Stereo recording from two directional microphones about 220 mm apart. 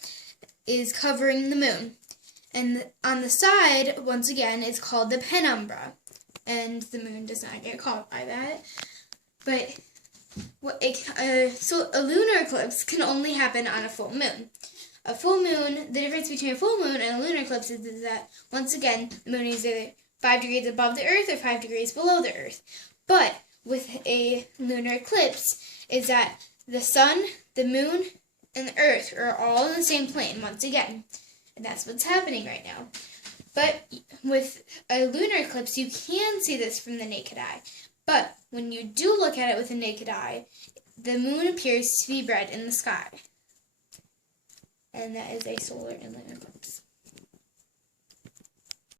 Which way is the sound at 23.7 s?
45° left (ahead or behind).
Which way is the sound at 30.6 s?
50° left (ahead or behind).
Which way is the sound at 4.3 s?
55° left (ahead or behind).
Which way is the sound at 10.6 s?
55° left (ahead or behind).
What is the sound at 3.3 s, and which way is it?
A woman's voice, 90° left.